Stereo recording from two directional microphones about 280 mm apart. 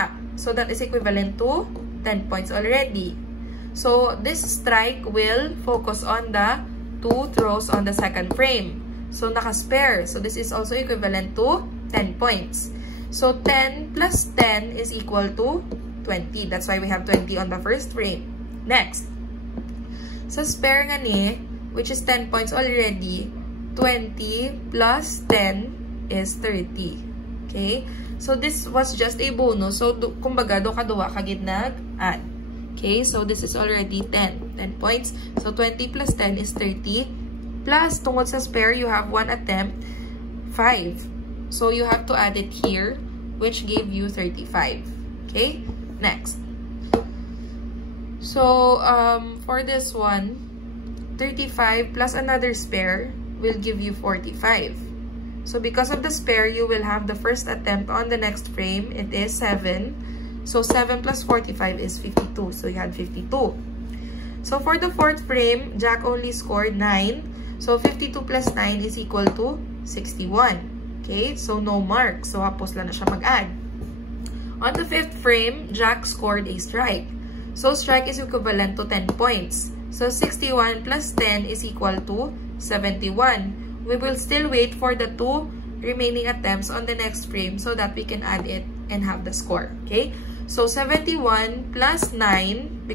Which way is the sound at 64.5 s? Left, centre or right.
Centre.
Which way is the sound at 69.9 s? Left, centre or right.
Centre.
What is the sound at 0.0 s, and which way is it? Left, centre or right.
A woman's voice, centre.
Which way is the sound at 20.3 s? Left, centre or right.
Centre.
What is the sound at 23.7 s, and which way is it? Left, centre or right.
A woman's voice, centre.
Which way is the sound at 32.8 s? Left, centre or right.
Centre.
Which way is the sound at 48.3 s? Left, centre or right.
Centre.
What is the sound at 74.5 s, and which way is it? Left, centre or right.
A woman's voice, centre.